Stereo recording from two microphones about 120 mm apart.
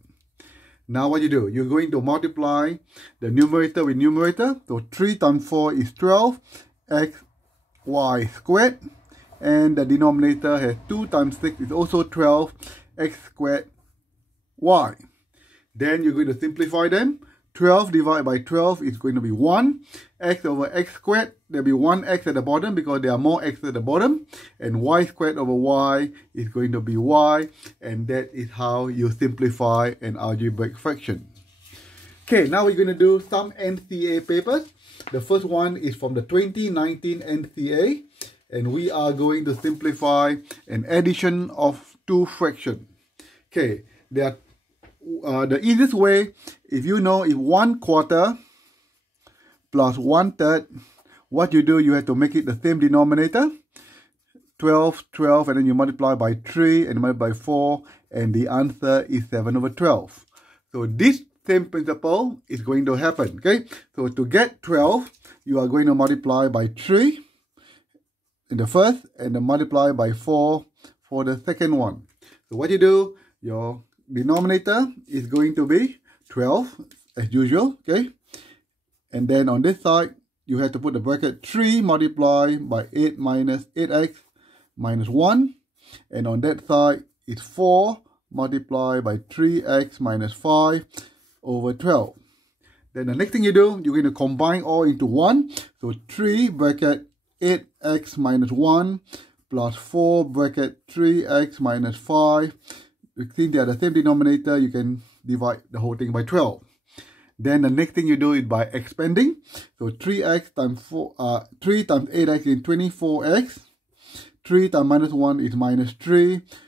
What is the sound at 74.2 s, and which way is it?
Speech, 30° right (ahead or behind).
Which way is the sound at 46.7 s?
25° right (ahead or behind).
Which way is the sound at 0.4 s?
15° right (ahead or behind).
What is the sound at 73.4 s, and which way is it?
Speech, 15° right (ahead or behind).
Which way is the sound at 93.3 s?
5° left (ahead or behind).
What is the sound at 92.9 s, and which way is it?
Speech, centre (ahead or behind).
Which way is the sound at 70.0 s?
35° right (ahead or behind).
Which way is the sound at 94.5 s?
20° right (ahead or behind).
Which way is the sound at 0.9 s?
Centre (ahead or behind).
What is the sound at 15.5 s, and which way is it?
Speech, 5° right (ahead or behind).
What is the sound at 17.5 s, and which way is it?
Speech, 20° right (ahead or behind).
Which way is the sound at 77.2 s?
50° right (ahead or behind).